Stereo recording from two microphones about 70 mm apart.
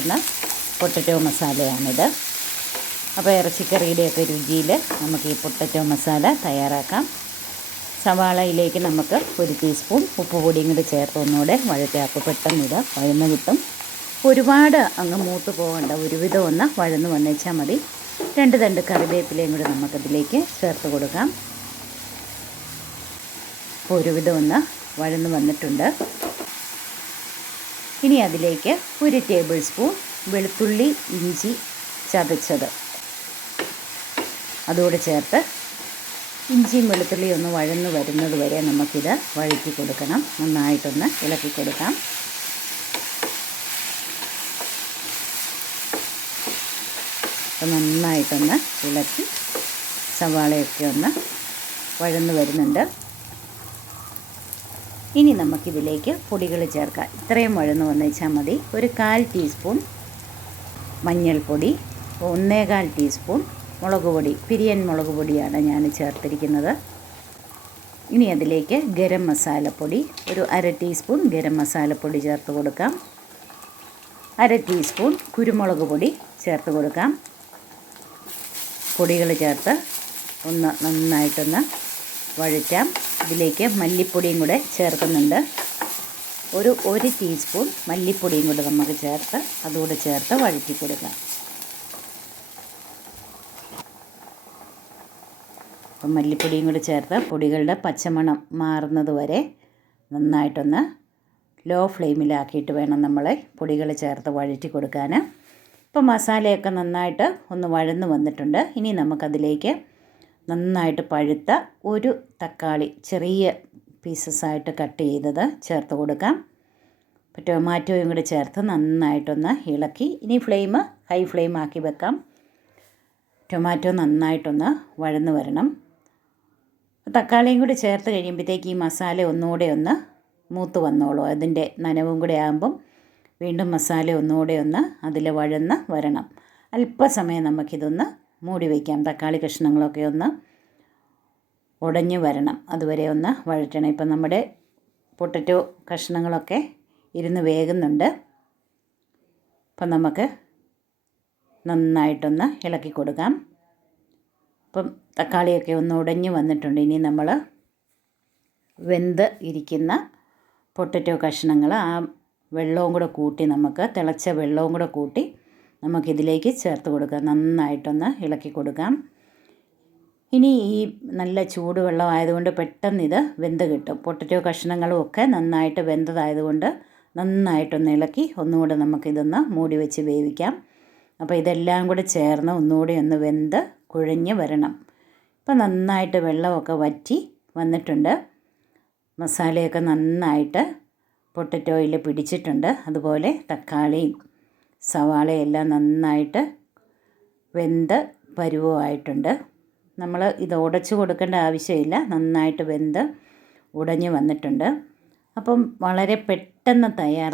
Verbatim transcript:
Potato മസാലയാണിത്. അപ്പോൾ ഇറച്ചിക്കറിയുടെയൊക്കെ രുചിയിൽ നമുക്ക് ഈ പൊട്ടറ്റോ മസാല തയ്യാറാക്കാം. സവാളയിലേക്ക് നമുക്ക് ഒരു ടീസ്പൂൺ ഉപ്പ് പൊടിയും കൂടി ചേർത്ത് ഒന്നുകൂടെ വഴറ്റുക. അപ്പോൾ പെട്ടെന്ന് ഇത് വഴന്ന് കിട്ടും. ഒരുപാട് അങ്ങ് മൂത്ത് പോകേണ്ട, ഒരുവിധം ഒന്ന് വഴന്ന് വന്നേച്ചാൽ മതി. രണ്ട് തണ്ട് കറിവേപ്പിലയും കൂടി നമുക്കതിലേക്ക് ചേർത്ത് കൊടുക്കാം. അപ്പോൾ ഒരുവിധം ഒന്ന് വഴന്ന് വന്നിട്ടുണ്ട്. ഇനി അതിലേക്ക് ഒരു ടേബിൾ സ്പൂൺ വെളുത്തുള്ളി ഇഞ്ചി ചതച്ചത് അതുകൂടെ ചേർത്ത് ഇഞ്ചിയും വെളുത്തുള്ളിയും ഒന്ന് വഴന്ന് വരുന്നത് വരെ നമുക്കിത് വഴറ്റി കൊടുക്കണം. നന്നായിട്ടൊന്ന് ഇളക്കി കൊടുക്കാം. അപ്പോൾ നന്നായിട്ടൊന്ന് ഇളക്കി സവാളയൊക്കെ ഒന്ന് വഴന്ന് വരുന്നുണ്ട്. ഇനി നമുക്കിതിലേക്ക് പൊടികൾ ചേർക്കാം. ഇത്രയും വഴന്ന് വന്നു വെച്ചാൽ മതി. ഒരു കാൽ ടീസ്പൂൺ മഞ്ഞൾപ്പൊടി, ഒന്നേകാൽ ടീസ്പൂൺ മുളക് പൊടി, പിരിയൻ മുളക് പൊടിയാണ് ഞാൻ ചേർത്തിരിക്കുന്നത്. ഇനി അതിലേക്ക് ഗരം മസാലപ്പൊടി ഒരു അര ടീസ്പൂൺ ഗരം മസാലപ്പൊടി ചേർത്ത് കൊടുക്കാം. അര ടീസ്പൂൺ കുരുമുളക് പൊടി ചേർത്ത് കൊടുക്കാം. പൊടികൾ ചേർത്ത് ഒന്ന് നന്നായിട്ടൊന്ന് വഴറ്റാം. ഇതിലേക്ക് മല്ലിപ്പൊടിയും കൂടെ ചേർക്കുന്നുണ്ട്. ഒരു ഒരു ടീസ്പൂൺ മല്ലിപ്പൊടിയും കൂടെ നമുക്ക് ചേർത്ത് അതുകൂടെ ചേർത്ത് വഴറ്റി കൊടുക്കാം. അപ്പം മല്ലിപ്പൊടിയും കൂടെ ചേർത്ത് പൊടികളുടെ പച്ചമണം മാറുന്നത് വരെ നന്നായിട്ടൊന്ന് ലോ ഫ്ലെയിമിലാക്കിയിട്ട് വേണം നമ്മൾ പൊടികൾ ചേർത്ത് വഴറ്റി കൊടുക്കാൻ. ഇപ്പോൾ മസാലയൊക്കെ നന്നായിട്ട് ഒന്ന് വഴന്ന് വന്നിട്ടുണ്ട്. ഇനി നമുക്കതിലേക്ക് നന്നായിട്ട് പഴുത്ത ഒരു തക്കാളി ചെറിയ പീസസായിട്ട് കട്ട് ചെയ്തത് ചേർത്ത് കൊടുക്കാം. അപ്പോൾ ടൊമാറ്റോയും കൂടി ചേർത്ത് നന്നായിട്ടൊന്ന് ഇളക്കി ഇനി ഫ്ലെയിം ഹൈ ഫ്ലെയിം ആക്കി വെക്കാം. ടൊമാറ്റോ നന്നായിട്ടൊന്ന് വഴന്ന് വരണം. തക്കാളിയും കൂടി ചേർത്ത് കഴിയുമ്പോഴത്തേക്ക് ഈ മസാല ഒന്നുകൂടെ ഒന്ന് മൂത്ത് വന്നോളൂ. അതിൻ്റെ നനവും കൂടെ ആകുമ്പം വീണ്ടും മസാല ഒന്നുകൂടെ ഒന്ന് അതിൽ വഴന്ന് വരണം. അല്പസമയം നമുക്കിതൊന്ന് മൂടി വയ്ക്കാം. തക്കാളി കഷ്ണങ്ങളൊക്കെ ഒന്ന് ഉടഞ്ഞ് വരണം, അതുവരെ ഒന്ന് വഴറ്റണം. ഇപ്പം നമ്മുടെ പൊട്ടറ്റോ കഷ്ണങ്ങളൊക്കെ ഇരുന്ന് വേകുന്നുണ്ട്. അപ്പം നമുക്ക് നന്നായിട്ടൊന്ന് ഇളക്കി കൊടുക്കാം. അപ്പം തക്കാളിയൊക്കെ ഒന്ന് ഉടഞ്ഞ് വന്നിട്ടുണ്ട്. ഇനി നമ്മൾ വെന്ത് ഇരിക്കുന്ന പൊട്ടറ്റോ കഷ്ണങ്ങൾ ആ വെള്ളവും കൂടെ കൂട്ടി നമുക്ക് തിളച്ച വെള്ളവും കൂടെ കൂട്ടി നമുക്കിതിലേക്ക് ചേർത്ത് കൊടുക്കാം. നന്നായിട്ടൊന്ന് ഇളക്കി കൊടുക്കാം. ഇനി ഈ നല്ല ചൂടുവെള്ളം ആയതുകൊണ്ട് പെട്ടെന്ന് ഇത് വെന്ത് കിട്ടും. പൊട്ടറ്റോ കഷ്ണങ്ങളും ഒക്കെ നന്നായിട്ട് വെന്തതായതുകൊണ്ട് നന്നായിട്ടൊന്ന് ഇളക്കി ഒന്നുകൂടെ നമുക്കിതൊന്ന് മൂടി വെച്ച് വേവിക്കാം. അപ്പോൾ ഇതെല്ലാം കൂടെ ചേർന്ന് ഒന്നുകൂടി ഒന്ന് വെന്ത് കുഴഞ്ഞ് വരണം. ഇപ്പോൾ നന്നായിട്ട് വെള്ളമൊക്കെ വറ്റി വന്നിട്ടുണ്ട്. മസാലയൊക്കെ നന്നായിട്ട് പൊട്ടറ്റോയിൽ പിടിച്ചിട്ടുണ്ട്. അതുപോലെ തക്കാളിയും സവാളയെല്ലാം നന്നായിട്ട് വെന്ത് പരുവമായിട്ടുണ്ട്. നമ്മൾ ഇത് ഉടച്ച് കൊടുക്കേണ്ട ആവശ്യമില്ല. നന്നായിട്ട് വെന്ത് ഉടഞ്ഞ് വന്നിട്ടുണ്ട്. അപ്പം വളരെ പെട്ടെന്ന് തയ്യാറാണ്.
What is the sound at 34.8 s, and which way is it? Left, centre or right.
Speech, centre.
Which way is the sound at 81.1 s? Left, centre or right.
Centre.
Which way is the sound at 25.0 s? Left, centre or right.
Left.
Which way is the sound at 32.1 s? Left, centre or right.
Centre.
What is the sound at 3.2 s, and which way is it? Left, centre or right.
Frying, centre.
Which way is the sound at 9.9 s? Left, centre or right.
Left.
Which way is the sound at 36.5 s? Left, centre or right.
Centre.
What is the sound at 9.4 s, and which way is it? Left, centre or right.
Frying, left.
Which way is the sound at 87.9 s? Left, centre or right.
Left.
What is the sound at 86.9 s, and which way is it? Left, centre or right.
Sizzle, left.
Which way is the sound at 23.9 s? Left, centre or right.
Left.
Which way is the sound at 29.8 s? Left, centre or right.
Left.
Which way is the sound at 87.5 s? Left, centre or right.
Left.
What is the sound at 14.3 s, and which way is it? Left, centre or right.
Frying, centre.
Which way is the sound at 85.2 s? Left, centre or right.
Left.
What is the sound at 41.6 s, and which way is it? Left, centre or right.
Frying, centre.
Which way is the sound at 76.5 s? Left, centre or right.
Centre.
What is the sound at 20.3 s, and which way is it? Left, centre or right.
Frying, centre.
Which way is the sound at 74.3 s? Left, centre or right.
Centre.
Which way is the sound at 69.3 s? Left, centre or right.
Centre.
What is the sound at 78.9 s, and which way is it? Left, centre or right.
Speech, centre.